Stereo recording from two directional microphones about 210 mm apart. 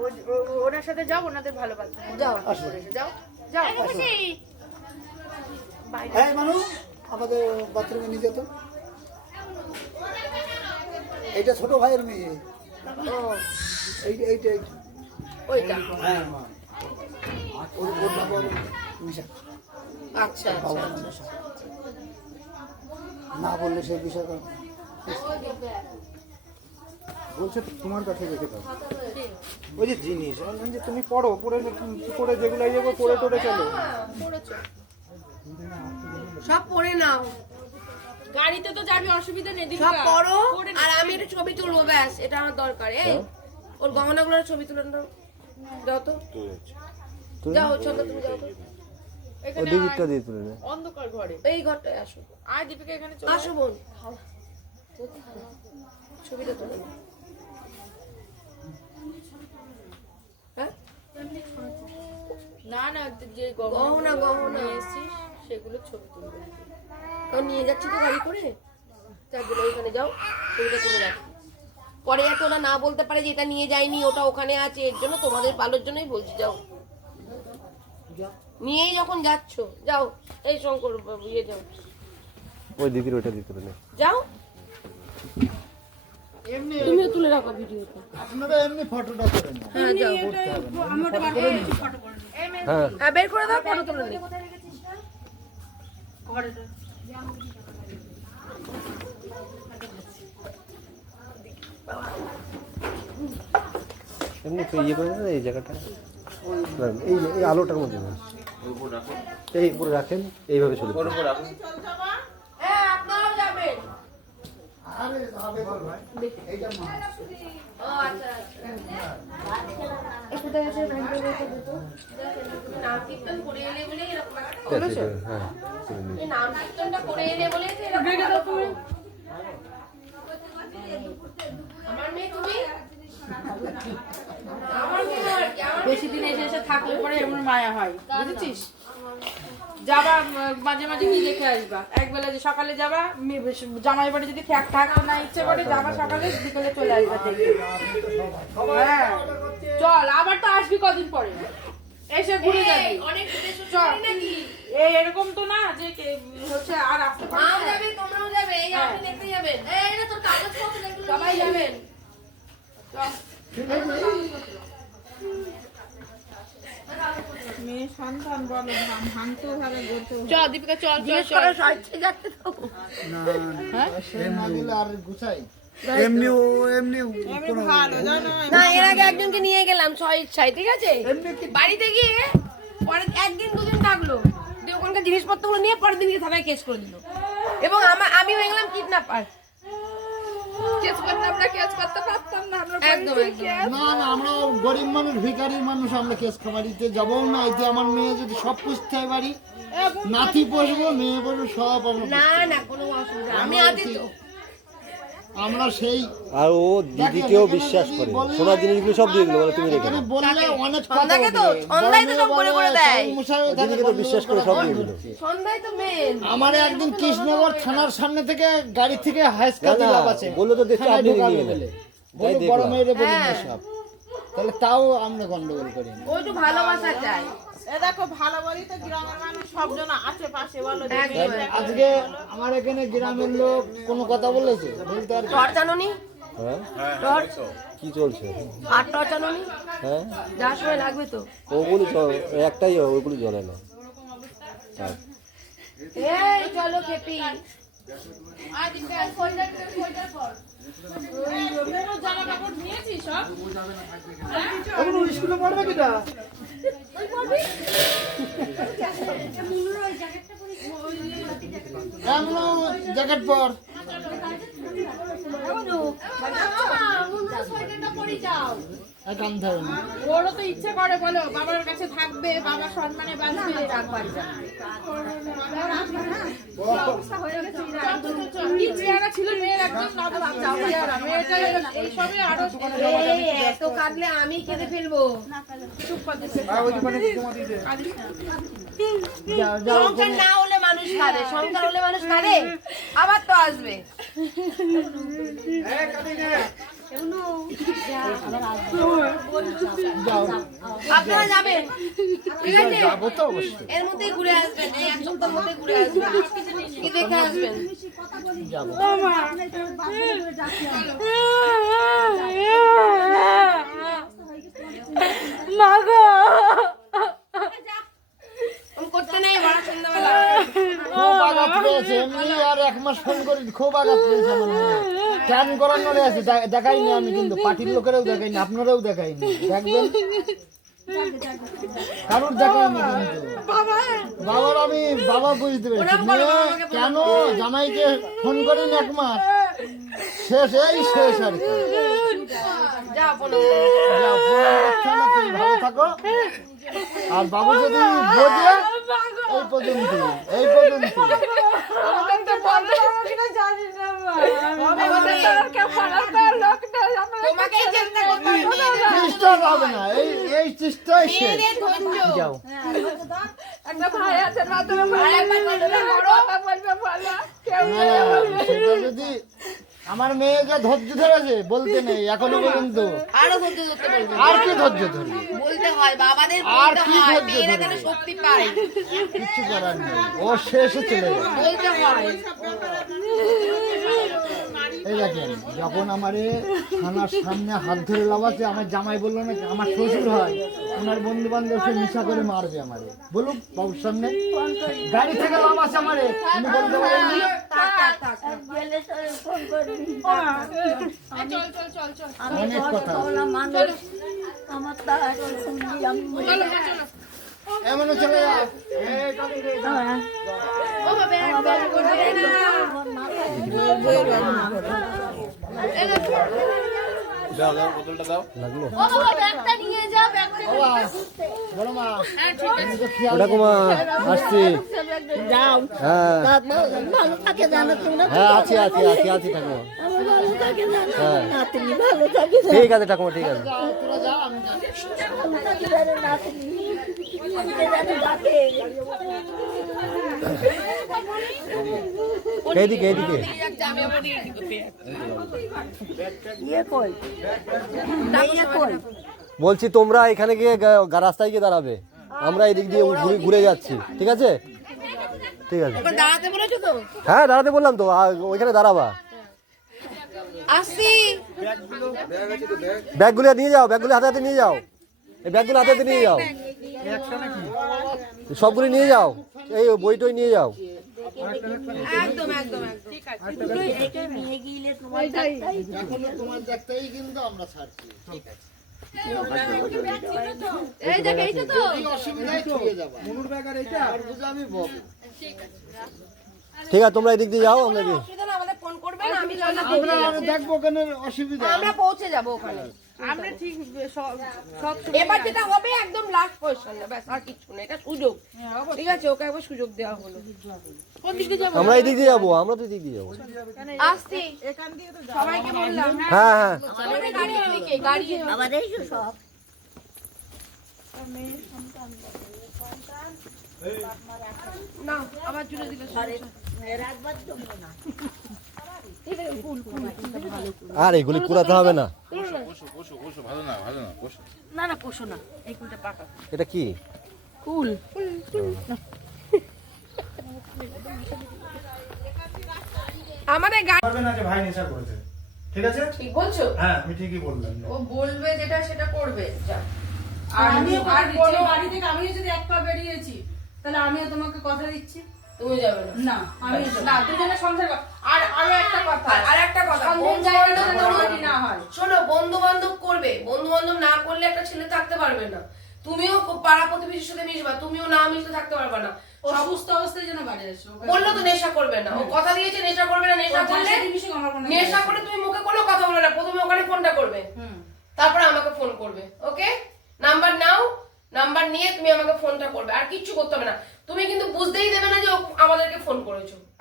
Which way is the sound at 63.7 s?
50° left (ahead or behind).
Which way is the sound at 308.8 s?
10° left (ahead or behind).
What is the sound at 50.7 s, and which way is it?
A woman's voice, 30° left (ahead or behind).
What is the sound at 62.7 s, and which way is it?
A woman's voice, 30° left (ahead or behind).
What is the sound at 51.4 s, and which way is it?
Speech, 45° left (ahead or behind).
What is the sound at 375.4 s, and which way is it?
A woman's voice, 40° left (ahead or behind).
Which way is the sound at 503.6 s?
5° right (ahead or behind).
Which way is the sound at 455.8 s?
40° left (ahead or behind).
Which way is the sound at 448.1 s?
65° left (ahead or behind).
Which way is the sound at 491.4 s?
15° right (ahead or behind).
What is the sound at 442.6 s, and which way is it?
Speech, 25° right (ahead or behind).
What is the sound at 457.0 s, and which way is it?
Speech, 10° right (ahead or behind).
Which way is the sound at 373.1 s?
40° left (ahead or behind).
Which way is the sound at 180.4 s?
35° right (ahead or behind).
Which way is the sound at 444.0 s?
35° left (ahead or behind).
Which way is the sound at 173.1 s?
75° left (ahead or behind).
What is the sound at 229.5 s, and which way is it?
Speech, 10° right (ahead or behind).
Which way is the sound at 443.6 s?
20° left (ahead or behind).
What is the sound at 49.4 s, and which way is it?
A woman's voice, 25° left (ahead or behind).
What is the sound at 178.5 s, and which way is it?
A woman's voice, 15° right (ahead or behind).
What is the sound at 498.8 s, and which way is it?
A child's voice, 10° right (ahead or behind).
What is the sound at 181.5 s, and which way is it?
Speech, 55° right (ahead or behind).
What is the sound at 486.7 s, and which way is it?
Speech, 20° right (ahead or behind).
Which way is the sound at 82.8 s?
Centre (ahead or behind).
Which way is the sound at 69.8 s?
15° left (ahead or behind).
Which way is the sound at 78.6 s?
25° left (ahead or behind).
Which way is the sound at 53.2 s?
50° left (ahead or behind).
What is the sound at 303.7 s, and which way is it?
A woman's voice, 35° left (ahead or behind).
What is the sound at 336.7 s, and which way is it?
A child's voice, 20° right (ahead or behind).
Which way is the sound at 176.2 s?
60° left (ahead or behind).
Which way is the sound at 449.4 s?
20° right (ahead or behind).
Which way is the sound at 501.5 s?
30° right (ahead or behind).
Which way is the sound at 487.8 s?
35° right (ahead or behind).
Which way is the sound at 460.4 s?
35° right (ahead or behind).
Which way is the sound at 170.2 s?
35° right (ahead or behind).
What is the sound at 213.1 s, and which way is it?
A man's voice, 30° right (ahead or behind).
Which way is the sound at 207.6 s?
30° right (ahead or behind).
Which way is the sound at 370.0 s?
25° right (ahead or behind).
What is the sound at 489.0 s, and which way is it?
Speech, 5° left (ahead or behind).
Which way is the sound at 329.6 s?
20° left (ahead or behind).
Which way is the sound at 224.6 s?
30° right (ahead or behind).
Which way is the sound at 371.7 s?
Centre (ahead or behind).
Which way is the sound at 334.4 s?
15° right (ahead or behind).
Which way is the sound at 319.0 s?
30° left (ahead or behind).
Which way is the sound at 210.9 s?
15° left (ahead or behind).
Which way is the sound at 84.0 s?
30° left (ahead or behind).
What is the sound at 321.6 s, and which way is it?
A man's voice, 25° right (ahead or behind).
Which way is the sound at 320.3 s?
Centre (ahead or behind).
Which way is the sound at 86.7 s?
30° left (ahead or behind).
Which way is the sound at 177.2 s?
30° left (ahead or behind).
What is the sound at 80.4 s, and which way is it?
A woman's voice, 20° left (ahead or behind).